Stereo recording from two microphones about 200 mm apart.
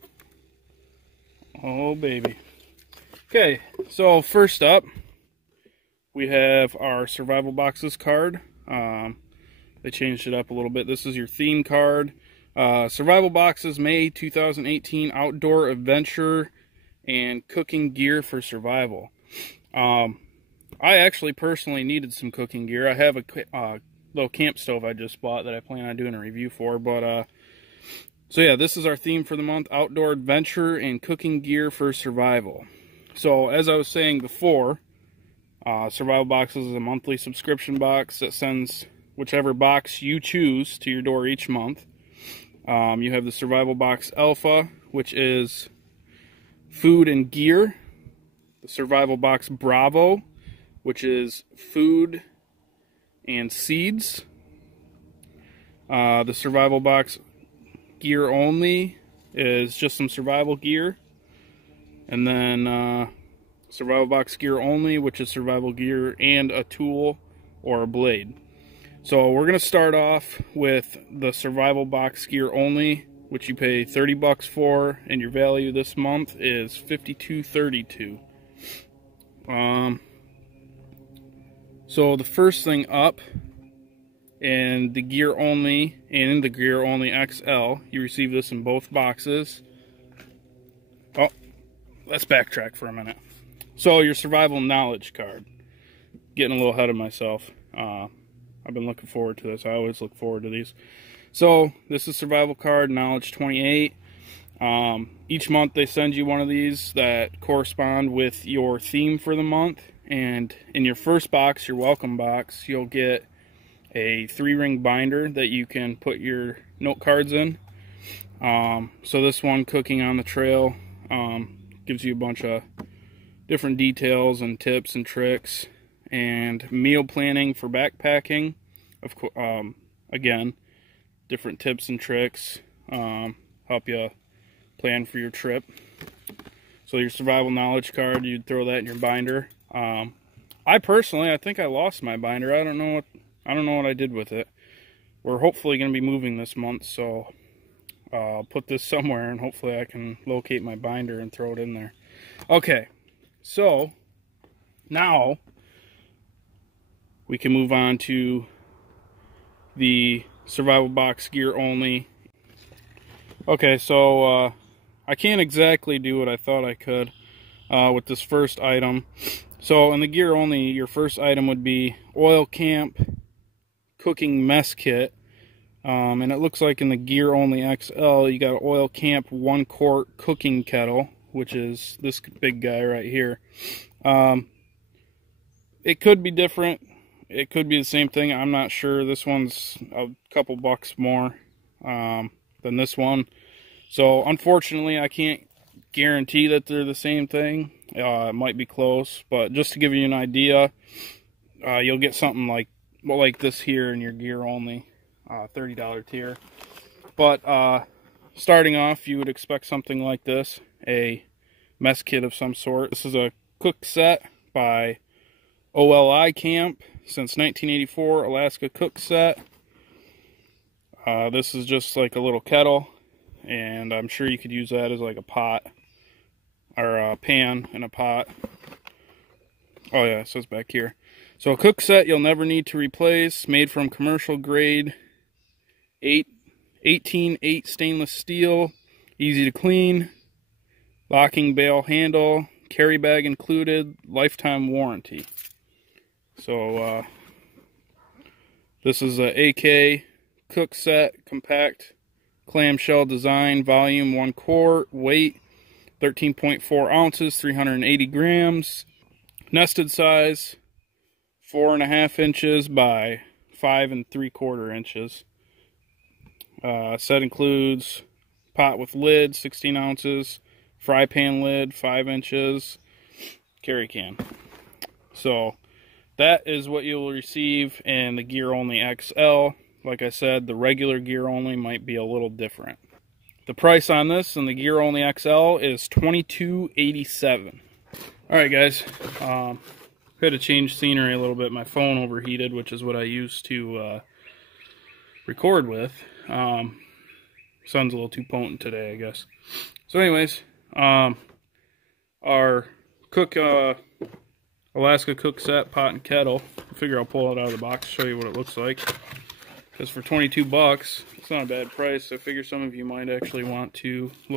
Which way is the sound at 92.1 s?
45° right (ahead or behind).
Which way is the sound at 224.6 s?
35° right (ahead or behind).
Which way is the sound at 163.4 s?
35° right (ahead or behind).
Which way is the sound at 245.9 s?
40° right (ahead or behind).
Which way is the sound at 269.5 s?
45° right (ahead or behind).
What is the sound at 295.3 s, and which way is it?
Speech, 50° right (ahead or behind).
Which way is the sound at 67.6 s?
45° right (ahead or behind).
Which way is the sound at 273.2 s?
35° right (ahead or behind).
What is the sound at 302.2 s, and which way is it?
Speech, 55° right (ahead or behind).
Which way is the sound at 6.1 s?
45° right (ahead or behind).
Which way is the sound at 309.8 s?
45° right (ahead or behind).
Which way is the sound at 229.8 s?
45° right (ahead or behind).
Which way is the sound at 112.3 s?
45° right (ahead or behind).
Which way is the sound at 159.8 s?
40° right (ahead or behind).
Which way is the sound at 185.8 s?
45° right (ahead or behind).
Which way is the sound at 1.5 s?
55° right (ahead or behind).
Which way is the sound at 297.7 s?
45° right (ahead or behind).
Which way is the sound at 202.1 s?
40° right (ahead or behind).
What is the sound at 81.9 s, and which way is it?
A man's voice, 70° right (ahead or behind).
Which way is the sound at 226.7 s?
45° right (ahead or behind).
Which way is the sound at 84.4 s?
50° right (ahead or behind).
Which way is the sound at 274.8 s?
40° right (ahead or behind).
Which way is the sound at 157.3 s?
40° right (ahead or behind).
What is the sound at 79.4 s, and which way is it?
Speech, 60° right (ahead or behind).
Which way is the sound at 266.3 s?
45° right (ahead or behind).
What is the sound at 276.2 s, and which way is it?
Speech, 35° right (ahead or behind).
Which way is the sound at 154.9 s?
55° right (ahead or behind).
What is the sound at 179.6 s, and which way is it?
A man's voice, 50° right (ahead or behind).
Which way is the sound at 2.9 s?
40° right (ahead or behind).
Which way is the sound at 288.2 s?
50° right (ahead or behind).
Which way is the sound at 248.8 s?
45° right (ahead or behind).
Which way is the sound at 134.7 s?
45° right (ahead or behind).